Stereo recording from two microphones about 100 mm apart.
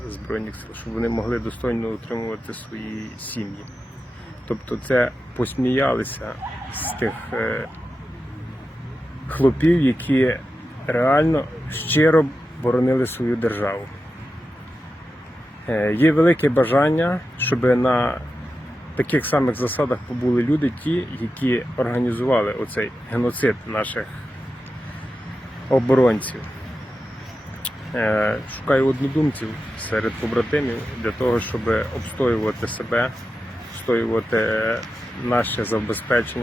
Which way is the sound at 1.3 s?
15° left (ahead or behind).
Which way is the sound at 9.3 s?
15° left (ahead or behind).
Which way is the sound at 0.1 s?
15° left (ahead or behind).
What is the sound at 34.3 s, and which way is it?
Speech, 25° left (ahead or behind).